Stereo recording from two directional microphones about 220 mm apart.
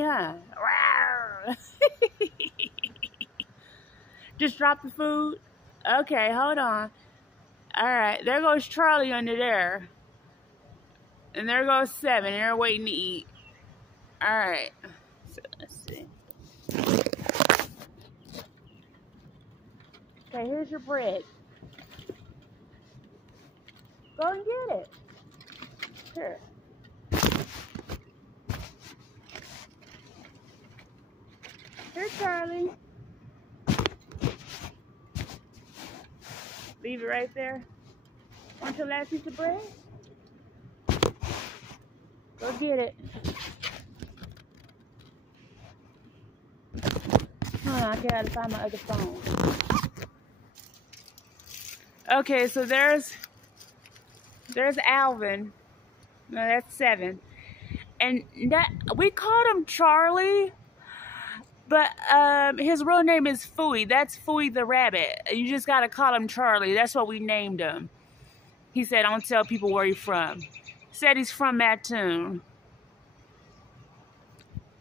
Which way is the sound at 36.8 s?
Centre (ahead or behind).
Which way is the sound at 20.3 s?
15° left (ahead or behind).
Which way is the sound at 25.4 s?
15° left (ahead or behind).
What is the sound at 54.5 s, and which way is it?
Speech, 5° left (ahead or behind).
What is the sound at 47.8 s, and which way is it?
Speech, 10° right (ahead or behind).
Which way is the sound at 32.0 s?
5° left (ahead or behind).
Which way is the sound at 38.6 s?
10° left (ahead or behind).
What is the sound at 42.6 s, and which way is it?
Speech, 15° left (ahead or behind).